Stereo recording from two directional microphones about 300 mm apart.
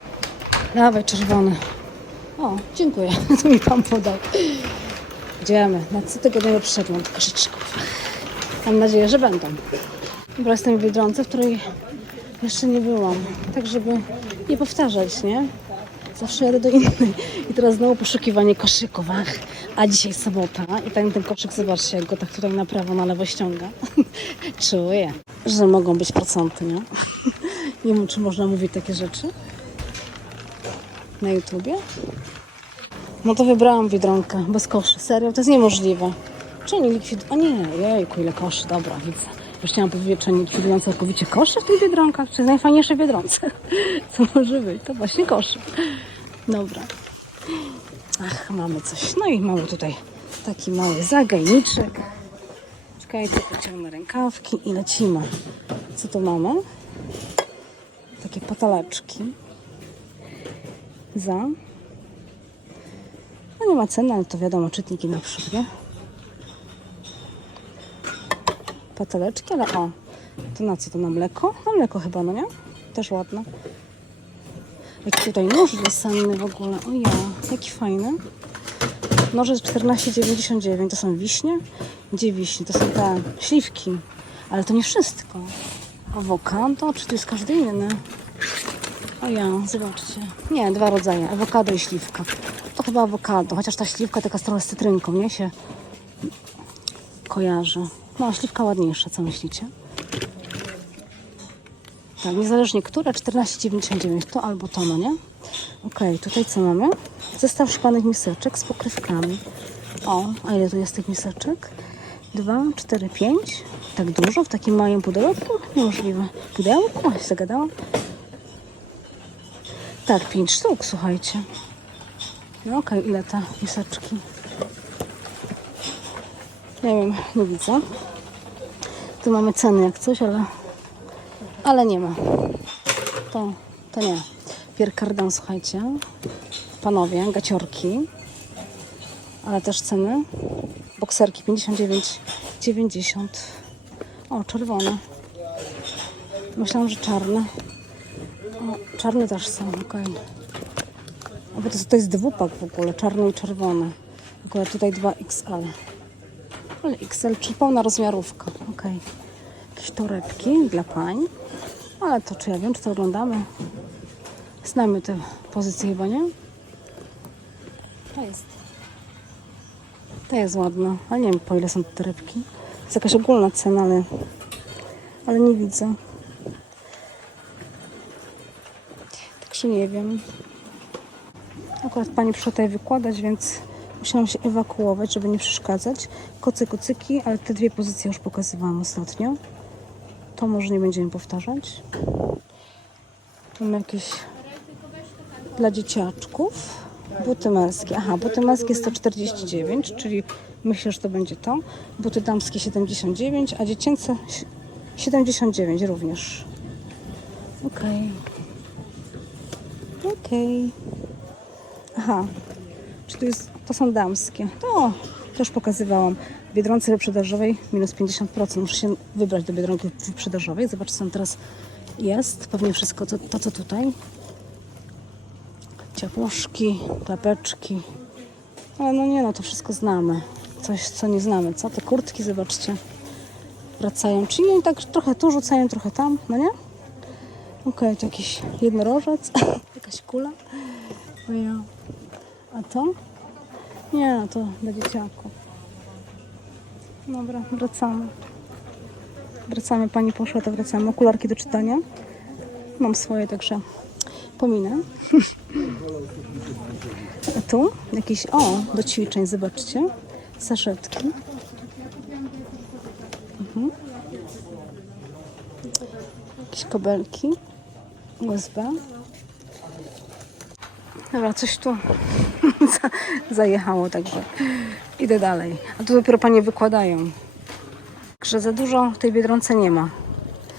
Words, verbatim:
Dawaj, czerwony. O, dziękuję. To mi pan podał. Idziemy na cotygodniowy przegląd koszyczków. Mam nadzieję, że będą. Dobra, jestem w Biedronce, w której jeszcze nie byłam. Tak, żeby nie powtarzać, nie? Zawsze jadę do innej. I teraz znowu poszukiwanie koszyków. Ach, a dzisiaj sobota. I ten, ten koszyk, zobaczcie, jak go tak tutaj na prawo, na lewo ściąga. Czuję, że mogą być procenty, nie? Nie wiem, czy można mówić takie rzeczy na YouTubie. No to wybrałam Biedronkę bez koszy. Serio? To jest niemożliwe. Czy oni likwidują? A nie, jejku, ile koszy. Dobra, widzę. Już chciałam powiedzieć, czy oni likwidują całkowicie kosze w tych Biedronkach? Czy jest najfajniejsze w Biedronce? Co może być? To właśnie kosze. Dobra. Ach, mamy coś. No i mamy tutaj taki mały zagajniczek. Czekajcie, pociągnę rękawki i lecimy. Co tu mamy? Takie pataleczki. Za... No nie ma ceny, ale to wiadomo, czytniki na przód, nie? Pateleczki, ale o, to na co to? Na mleko? Na mleko chyba, no nie? Też ładne. Jaki tutaj nóż wiosenny w ogóle. O ja, jaki fajny. Noże jest czternaście dziewięćdziesiąt dziewięć. To są wiśnie? Gdzie wiśnie? To są te śliwki. Ale to nie wszystko. Awokado? Czy to jest każdy inny? O ja, zobaczcie. Nie, dwa rodzaje. Awokado i śliwka. To chyba awokado, chociaż ta śliwka taka trochę z cytrynką, nie? Się kojarzy. No, śliwka ładniejsza, co myślicie? Tak, niezależnie które, czternaście dziewięćdziesiąt dziewięć, to albo to, no nie? Okej, okay, tutaj co mamy? Zestaw szklanych miseczek z pokrywkami. O, a ile tu jest tych miseczek? Dwa, cztery, pięć. Tak dużo w takim małym pudełku? Niemożliwe. Pudełku? O, się zagadałam. Tak, pięć sztuk, słuchajcie. No okej, okay, ile te miseczki? Nie wiem, nie widzę. Tu mamy ceny jak coś, ale ale nie ma. To, to nie. Pierre Cardin, słuchajcie. Panowie, gaciorki. Ale też ceny. Bokserki pięćdziesiąt dziewięć dziewięćdziesiąt. O, czerwone. Myślałam, że czarne. O, czarne też są, okej. Okay. Bo to, to jest dwupak w ogóle, czarny i czerwony. Akurat tutaj dwa X L. Ale X L, czyli pełna rozmiarówka. Ok. Jakieś torebki dla pań. Ale to czy ja wiem, czy to oglądamy? Znamy te pozycje chyba, nie? To jest. To jest ładna. Ale nie wiem, po ile są te torebki. To jest jakaś ogólna cena, ale, ale nie widzę. Także nie wiem. Akurat pani przyszła tutaj wykładać, więc musiałam się ewakuować, żeby nie przeszkadzać. Kocy, kocyki, ale te dwie pozycje już pokazywałam ostatnio. To może nie będziemy powtarzać. Mamy jakieś dla dzieciaczków. Buty męskie. Aha, buty męskie sto czterdzieści dziewięć, czyli myślę, że to będzie to. Buty damskie siedemdziesiąt dziewięć, a dziecięce siedemdziesiąt dziewięć również. Okej. Okay. Okej. Okay. Aha, czy tu jest, to są damskie. To, to już pokazywałam. W Biedronce wyprzedażowej minus pięćdziesiąt procent. Muszę się wybrać do Biedronki wyprzedażowej. Zobaczcie, co tam teraz jest. Pewnie wszystko to, to co tutaj. Ciepłoszki, klapeczki. Ale no nie, no to wszystko znamy. Coś, co nie znamy, co? Te kurtki, zobaczcie, wracają. Czyli oni tak trochę tu rzucają, trochę tam, no nie? Okej, okay, to jakiś jednorożec, jakaś kula. A to? Nie, no to dla dzieciaków. Dobra, wracamy. Wracamy, pani poszła, to wracamy. Okularki do czytania. Mam swoje, także pominę. A tu jakieś, o, do ćwiczeń, zobaczcie. Saszetki. Mhm. Jakieś kabelki. U S B. Dobra, coś tu zajechało, także idę dalej. A tu dopiero panie wykładają. Także za dużo w tej Biedronce nie ma.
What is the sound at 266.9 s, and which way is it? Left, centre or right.
Speech, centre.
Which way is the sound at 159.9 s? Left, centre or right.
Centre.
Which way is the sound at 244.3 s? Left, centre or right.
Left.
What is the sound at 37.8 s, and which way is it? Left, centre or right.
Speech, centre.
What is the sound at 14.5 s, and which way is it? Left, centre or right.
Speech, centre.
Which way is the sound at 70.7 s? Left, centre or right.
Centre.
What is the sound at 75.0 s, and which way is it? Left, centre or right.
Speech, centre.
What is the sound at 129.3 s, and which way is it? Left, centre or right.
Speech, centre.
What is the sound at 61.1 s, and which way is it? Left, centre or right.
Speech, centre.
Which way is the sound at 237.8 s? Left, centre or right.
Centre.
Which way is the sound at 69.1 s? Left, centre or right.
Centre.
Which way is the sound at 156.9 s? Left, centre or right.
Centre.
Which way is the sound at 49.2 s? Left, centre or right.
Centre.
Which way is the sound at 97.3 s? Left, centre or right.
Centre.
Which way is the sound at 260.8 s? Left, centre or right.
Centre.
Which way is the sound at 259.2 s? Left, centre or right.
Left.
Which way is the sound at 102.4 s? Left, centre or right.
Centre.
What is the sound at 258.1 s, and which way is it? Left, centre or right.
Speech, centre.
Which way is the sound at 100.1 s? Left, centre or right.
Centre.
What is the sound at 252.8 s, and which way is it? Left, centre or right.
Speech, left.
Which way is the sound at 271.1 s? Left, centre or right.
Centre.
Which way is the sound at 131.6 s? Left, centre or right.
Centre.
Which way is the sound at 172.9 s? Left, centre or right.
Centre.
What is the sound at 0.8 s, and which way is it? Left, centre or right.
Speech, centre.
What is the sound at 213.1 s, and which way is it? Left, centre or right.
Speech, centre.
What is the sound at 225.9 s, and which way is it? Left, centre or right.
Speech, centre.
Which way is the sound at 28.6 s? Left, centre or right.
Centre.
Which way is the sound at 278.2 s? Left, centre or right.
Centre.